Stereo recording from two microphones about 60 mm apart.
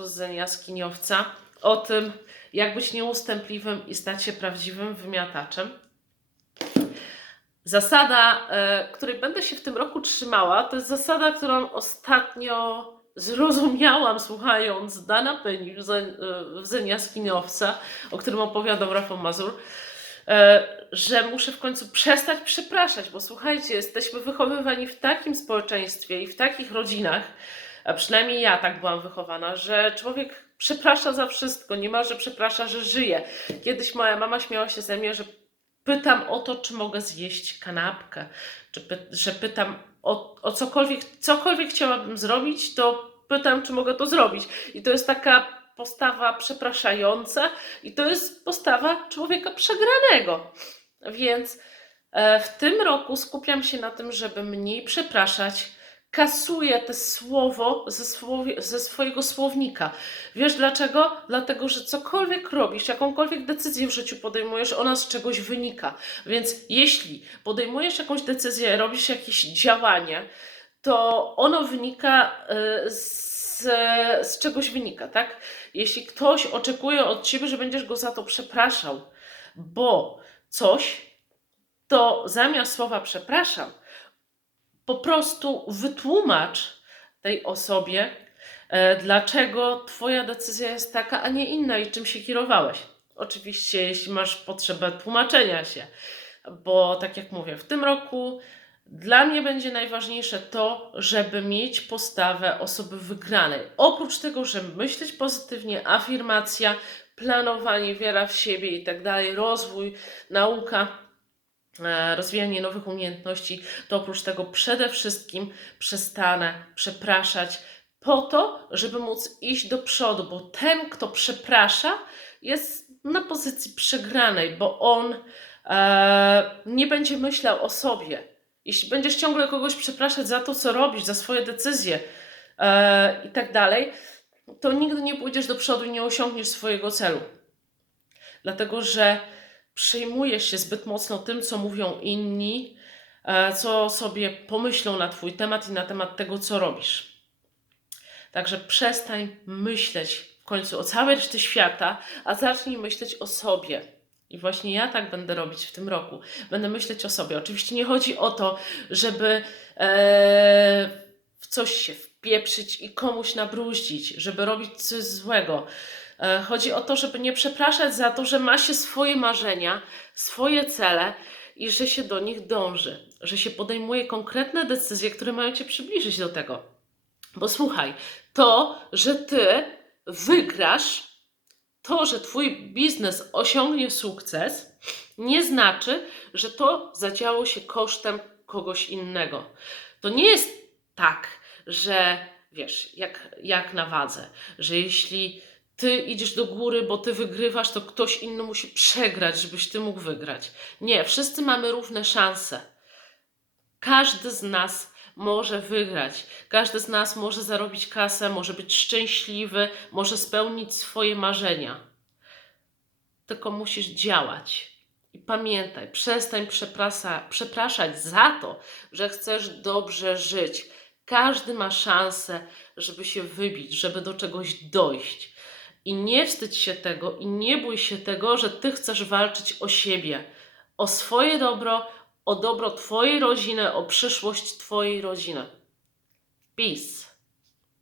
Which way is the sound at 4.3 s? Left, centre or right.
Left.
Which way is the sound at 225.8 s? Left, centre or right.
Left.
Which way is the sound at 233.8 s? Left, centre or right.
Left.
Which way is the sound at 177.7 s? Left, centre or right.
Left.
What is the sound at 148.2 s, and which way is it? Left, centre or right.
Speech, left.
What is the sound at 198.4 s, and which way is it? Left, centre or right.
Speech, left.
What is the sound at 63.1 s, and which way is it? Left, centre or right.
Speech, left.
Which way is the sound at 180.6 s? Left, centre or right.
Left.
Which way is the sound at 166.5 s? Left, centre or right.
Left.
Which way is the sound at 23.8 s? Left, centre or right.
Left.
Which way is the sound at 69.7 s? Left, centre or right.
Left.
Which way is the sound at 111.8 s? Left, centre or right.
Left.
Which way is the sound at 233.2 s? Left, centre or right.
Left.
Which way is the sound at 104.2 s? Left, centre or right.
Left.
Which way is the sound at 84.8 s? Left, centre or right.
Left.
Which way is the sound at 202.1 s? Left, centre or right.
Left.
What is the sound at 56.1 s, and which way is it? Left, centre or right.
Speech, left.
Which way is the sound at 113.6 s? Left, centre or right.
Left.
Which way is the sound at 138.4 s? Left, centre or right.
Left.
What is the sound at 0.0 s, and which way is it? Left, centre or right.
Speech, left.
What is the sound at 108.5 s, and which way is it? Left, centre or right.
Speech, left.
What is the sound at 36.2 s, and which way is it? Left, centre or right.
Speech, left.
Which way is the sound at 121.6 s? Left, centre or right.
Left.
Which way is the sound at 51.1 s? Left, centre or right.
Left.